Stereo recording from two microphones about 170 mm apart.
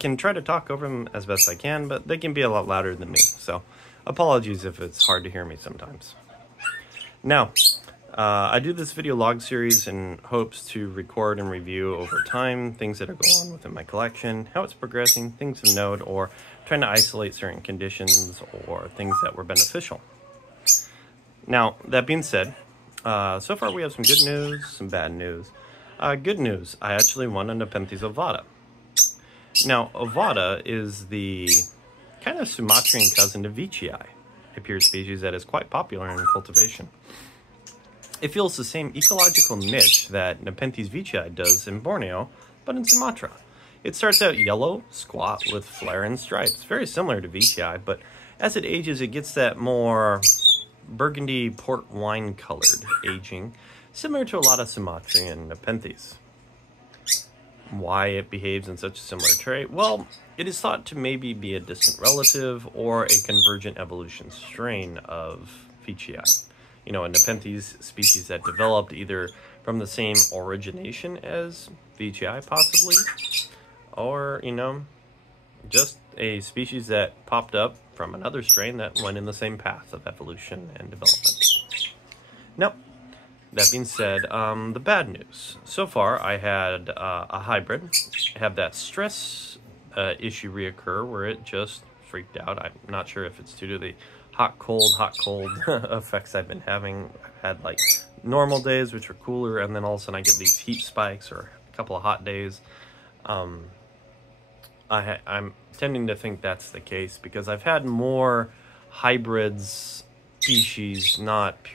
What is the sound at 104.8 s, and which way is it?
Speech, 15° right (ahead or behind).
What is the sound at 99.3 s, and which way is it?
Speech, 5° right (ahead or behind).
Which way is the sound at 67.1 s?
Centre (ahead or behind).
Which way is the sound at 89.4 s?
Centre (ahead or behind).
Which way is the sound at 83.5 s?
5° right (ahead or behind).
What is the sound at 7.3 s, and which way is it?
Speech, 15° right (ahead or behind).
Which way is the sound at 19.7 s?
5° left (ahead or behind).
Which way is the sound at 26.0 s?
Centre (ahead or behind).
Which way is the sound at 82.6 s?
20° right (ahead or behind).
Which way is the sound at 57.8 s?
10° right (ahead or behind).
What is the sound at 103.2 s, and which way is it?
A man's voice, 20° right (ahead or behind).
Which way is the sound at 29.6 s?
Centre (ahead or behind).